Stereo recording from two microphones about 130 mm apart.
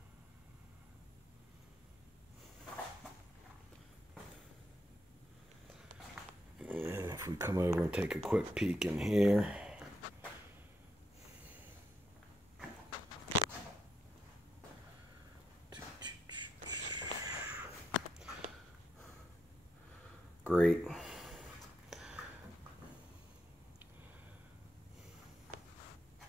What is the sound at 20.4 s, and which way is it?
Speech, 10° left (ahead or behind).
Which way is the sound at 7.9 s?
10° right (ahead or behind).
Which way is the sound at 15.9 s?
30° right (ahead or behind).